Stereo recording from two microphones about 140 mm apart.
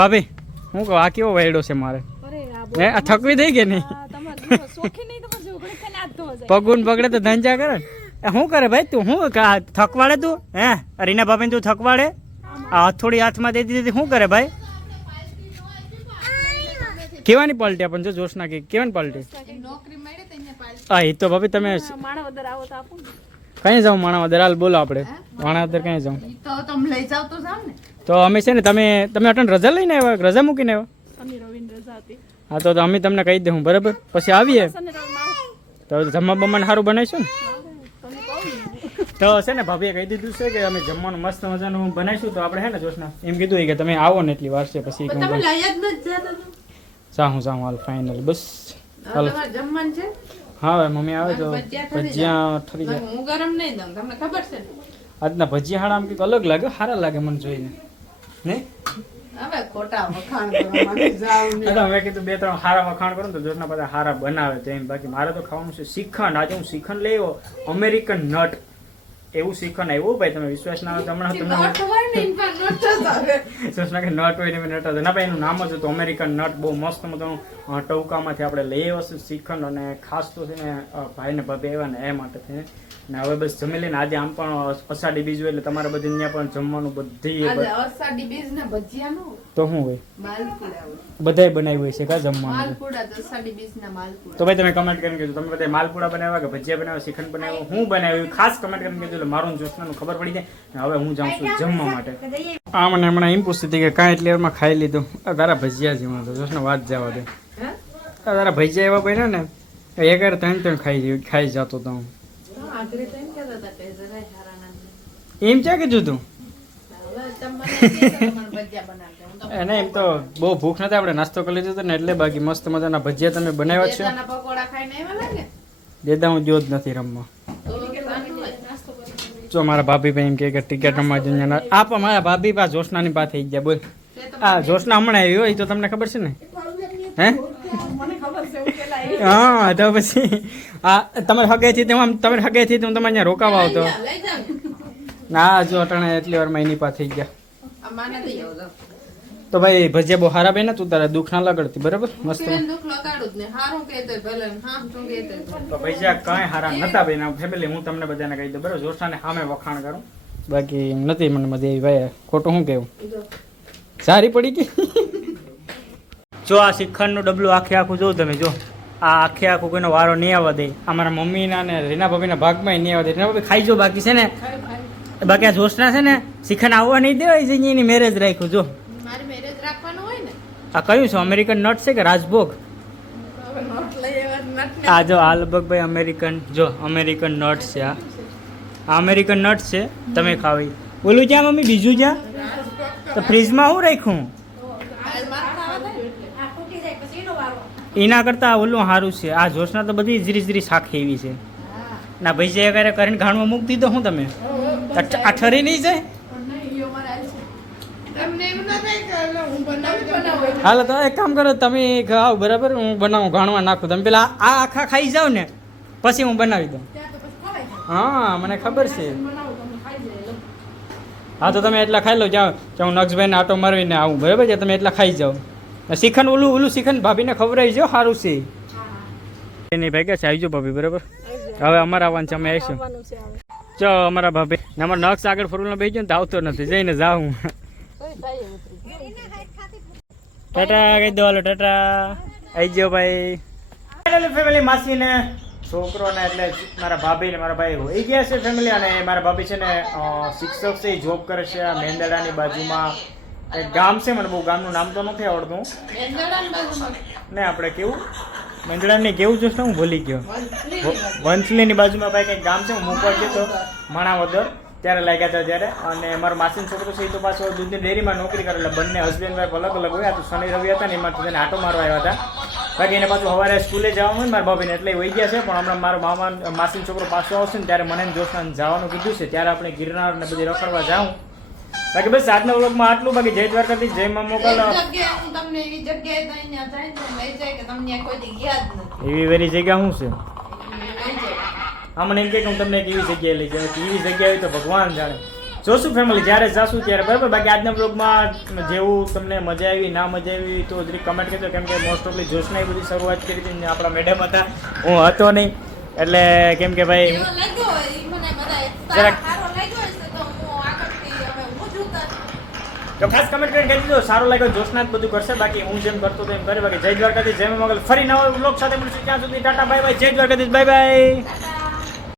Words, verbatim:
ભાભી હું કહું આ કેવો વાયડો છે મારે હે આ થકવી થઈ ગઈ નહીં પગુન પગડે તો ધંજા કરે શું કરે ભાઈ તું શું થકવાડે તું હે રીના ભાભી તું થકવાડે આ હથોડી હાથમાં દે દીધી શું કરે ભાઈ કેવાની પાલટી આપણ જો જોશ નાખી કેવાની પાલટી હા એ તો ભાભી તમે કઈ જાવ માણાવદર હાલ બોલો આપણે માણાવદર કઈ જાવ તો અમે છે ને તમે તમે અટણ રજા લઈને આવ્યા રજા મૂકીને આવ્યા હા તો અમે તમને કહી દઉં બરાબર પછી આવીએ તો જમવા બમવાનું સારું બનાવીશું ને તો છે ને ભાભીએ કહી દીધું છે કે અમે જમવાનું મસ્ત મજાનું બનાવીશું તો આપણે હે ને જોશના એમ કીધું કે તમે આવો ને એટલી વાર છે પછી સાહું સાહું હાલ ફાઇનલ બસ હાલ હા ભાઈ મમ્મી આવે તો ભજીયા ઠરી જાય હું ગરમ નહીં દઉં તમને ખબર છે આજના ભજીયા હાડા આમ કંઈક અલગ લાગે સારા લાગે મને જોઈને નહીં હવે ખોટા વખાણ કરવા માટે જાવ નહીં તો મેં કીધું બે ત્રણ સારા વખાણ કરું તો જોશના બધા સારા બનાવે તો એમ બાકી મારે તો ખાવાનું છે શ્રીખંડ આજે હું શ્રીખંડ લઈ આવ્યો અમેરિકન નટ એવું શ્રીખંડ આવ્યું ભાઈ તમે વિશ્વાસ ના આવે હમણાં તમને જોશના કે નટ હોય ને નટ હતો ના ભાઈ એનું નામ જ હતું અમેરિકન નટ બહુ મસ્ત મતલબ ટૌકામાંથી આપણે લઈ આવ્યા શ્રીખંડ અને ખાસ તો છે ને ભાઈને ભાભી આવ્યા ને એ માટે થઈને ને હવે બસ જમી લઈને આજે આમ પણ અષાઢી બીજ હોય એટલે તમારે બધી ત્યાં પણ જમવાનું બધી અષાઢી બીજ ને ભજીયા નો તો શું હોય બધાય બનાવ્યું હોય છે કા જમવાનું માલપુડા તો અષાઢી બીજ ના માલપુડા તો ભાઈ તમે કમેન્ટ કરીને કહેજો તમે બધા માલપુડા બનાવ્યા કે ભજીયા બનાવ્યા શ્રીખંડ બનાવ્યો હું બનાવ્યું ખાસ કમેન્ટ કરીને કહેજો એટલે મારું જોશનાનું ખબર પડી જાય હવે હું જાઉં છું જમવા માટે આ મને હમણાં એમ પૂછતી હતી કે કાંઈ એટલી વારમાં ખાઈ લીધું તારા ભજીયા જેવા તો જોશના વાત જવા દે તારા ભજીયા એવા પડ્યા ને એક ત્રણ ત્રણ ખાઈ ખાઈ જતો તો હું એમ ક્યાં કીધું તું એને એમ તો બહુ ભૂખ નથી આપણે નાસ્તો કરી લીધો હતો ને એટલે બાકી મસ્ત મજાના ભજીયા તમે બનાવ્યા છે દેદા હું જો જ નથી રમવા જો મારા ભાભી ભાઈ એમ કે ટિકિટ રમવા જોઈએ આ પણ મારા ભાભી પા જોશનાની પા થઈ ગયા બોલ આ જોશના હમણાં આવ્યો એ તો તમને ખબર છે ને હે હા તો પછી આ તમારે હગાઈથી તેમાં તમારે હગાઈથી હું તમારે અહીંયા રોકાવા આવતો ના જો અટાણે એટલી વારમાં એની પા થઈ ગયા તો ભાઈ ભજીયા બહુ સારા ભાઈ ને તું તારા દુઃખ ના લગાડતી બરાબર મસ્ત તો ભજીયા કઈ સારા નતા ભાઈ ફેમિલી હું તમને બધાને કહી દઉં બરાબર જોશાને સામે વખાણ કરું બાકી નથી મને મજા આવી ભાઈ ખોટું શું કેવું સારી પડી ગઈ જો આ શ્રીખંડનું ડબલું આખે આખું જોઉં તમે જો આ આખે આખું કોઈનો વારો નહીં આવવા દે. અમારા મમ્મીના ને રીના ભાભીના ભાગમાં નહીં આવવા દે. રીના ભાભી ખાઈ જો, બાકી છે ને બાકી આ જોશના છે ને શ્રીખંડ આવવા નહીં દેવાય છે. એની મેરેજ રાખ્યું જો. મારી મેરેજ રાખવાનું હોય ને. આ કયું છે? અમેરિકન નટ છે કે રાજભોગ? આ જો આ લગભગ ભાઈ અમેરિકન, જો અમેરિકન નટ છે. આ આ અમેરિકન નટ છે. તમે ખાવી બોલું જ્યાં મમ્મી બીજું જ્યાં તો ફ્રીજમાં હું રાખ્યું? એના કરતાં ઓલું સારું છે. આ જોશના તો બધી જીરી જીરી શાખી એવી છે ના ભાઈ. જે અગર કરીને ઘાણમાં મૂકી દીધો હું તમે આ ઠરી નહીં જાય. હાલો તો એક કામ કરો, તમે ખાઓ બરાબર, હું બનાવું ઘાણવા નાખું. તમે પેલા આ આખા ખાઈ જાઓ ને પછી હું બનાવી દઉં. હા મને ખબર છે. હા તો તમે એટલા ખાઈ લો. જાઓ હું નક્ષભાઈને આટો મારવીને આવું બરાબર છે. તમે એટલા ખાઈ જાઓ. શ્રીખંડ ઓલું ઓલું શ્રીખંડ ભાભીને ખવડાવી જો, સારું છે. નહીં ભાઈ કે છે આવજો ભાભી બરાબર. હવે અમારા આવવાનું છે, અમે આવીશું. ચો અમારા ભાભી ને અમારા નક્ષ આગળ ફરવાનું બેસી ને તો આવતો નથી. જઈને જાઉં. ટાટા કહી દો. હાલો ટાટા આવી ગયો ભાઈ. ફેમિલી માસીને છોકરોને એટલે મારા ભાભી ને મારા ભાઈ હોઈ ગયા છે ફેમિલી. અને મારા ભાભી છે ને શિક્ષક છે, જોબ કરે છે મેંદડાની બાજુમાં એક ગામ છે. મને બહુ ગામનું નામ તો નથી આવડતું ને. આપણે કેવું મેંદડાની કેવું જોશ ને હું ભૂલી ગયો. વંથલીની બાજુમાં ભાઈ કંઈક ગામ છે. હું મૂકવા ગયો તો માણાવદર ત્યારે લાગ્યા હતા ત્યારે. અને મારો માસીનો છોકરો છે એ તો પાછો દૂધની ડેરીમાં નોકરી કરે. એટલે બંને હસબન્ડ વાઈફ અલગ અલગ હોય. આ તો શનિ રવિ હતા ને એમાંથી તેને આટો મારવા આવ્યા હતા. બાકી એને પાછું સવારે સ્કૂલે જવાનું હોય ને મારા ભાભીને એટલે વહી ગયા છે. પણ હમણાં મારો મામા માસીનો છોકરો પાછો આવશે ને ત્યારે મને જોશના જવાનું કીધું છે. ત્યારે આપણે ગિરનાર ને બધી રખડવા જાઉં. બાકી બસ આજના વ્લોગમાં આટલું. બાકી જય દ્વારકાથી જય માં મોકલ. એવી વેરી જગ્યા શું છે? હા મને એમ કે હું તમને એક એવી જગ્યાએ લઈ જાઉં. એવી જગ્યા હોય તો ભગવાન જાણે. જોશું ફેમિલી જ્યારે જાશું ત્યારે બરાબર. બાકી આજના બ્લોગમાં જેવું તમને મજા આવી ના મજા આવી તો જરી કમેન્ટ કરજો. કેમ કે મોસ્ટ ઓફલી જોશના એ બધી શરૂઆત કરી હતી. આપણા મેડમ હતા, હું હતો નહીં. એટલે કેમ કે ભાઈ જરાક તો ખાસ કમેન્ટ કરીને કહી દીધો સારો લાગ્યો. જોશના જ બધું કરશે. બાકી હું જેમ કરતો તો એમ કરે. બાકી જય દ્વારકાથી જય મગલ. ફરી નવા બ્લોગ સાથે મળશું. ત્યાં સુધી ટાટા બાય બાય. જય દ્વારકાથી બાય બાય.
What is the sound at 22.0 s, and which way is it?
Speech, 10° left (ahead or behind).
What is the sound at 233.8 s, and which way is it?
Speech, centre (ahead or behind).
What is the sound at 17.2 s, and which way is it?
Speech, 5° right (ahead or behind).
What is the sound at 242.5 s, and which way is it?
A man's voice, 15° left (ahead or behind).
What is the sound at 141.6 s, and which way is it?
Speech, 15° left (ahead or behind).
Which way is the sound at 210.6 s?
5° left (ahead or behind).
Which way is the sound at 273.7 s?
30° left (ahead or behind).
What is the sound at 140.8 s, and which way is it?
Speech, centre (ahead or behind).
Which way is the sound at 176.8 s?
15° left (ahead or behind).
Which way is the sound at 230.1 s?
10° left (ahead or behind).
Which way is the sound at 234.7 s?
Centre (ahead or behind).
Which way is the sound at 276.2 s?
25° left (ahead or behind).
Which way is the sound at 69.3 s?
15° left (ahead or behind).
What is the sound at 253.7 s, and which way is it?
A man's voice, 20° left (ahead or behind).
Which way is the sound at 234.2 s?
15° left (ahead or behind).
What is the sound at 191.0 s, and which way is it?
A man's voice, 50° left (ahead or behind).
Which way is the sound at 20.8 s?
10° left (ahead or behind).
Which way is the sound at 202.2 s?
10° left (ahead or behind).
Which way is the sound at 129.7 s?
10° left (ahead or behind).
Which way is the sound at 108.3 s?
5° left (ahead or behind).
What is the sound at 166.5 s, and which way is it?
Speech, 5° left (ahead or behind).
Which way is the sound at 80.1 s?
25° left (ahead or behind).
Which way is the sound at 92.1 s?
25° right (ahead or behind).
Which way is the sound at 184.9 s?
30° left (ahead or behind).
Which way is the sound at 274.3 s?
15° left (ahead or behind).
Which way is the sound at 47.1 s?
Centre (ahead or behind).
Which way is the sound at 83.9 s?
15° left (ahead or behind).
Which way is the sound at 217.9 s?
Centre (ahead or behind).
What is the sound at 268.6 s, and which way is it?
A man's voice, 30° left (ahead or behind).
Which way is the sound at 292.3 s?
15° left (ahead or behind).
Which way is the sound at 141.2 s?
30° left (ahead or behind).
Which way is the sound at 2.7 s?
Centre (ahead or behind).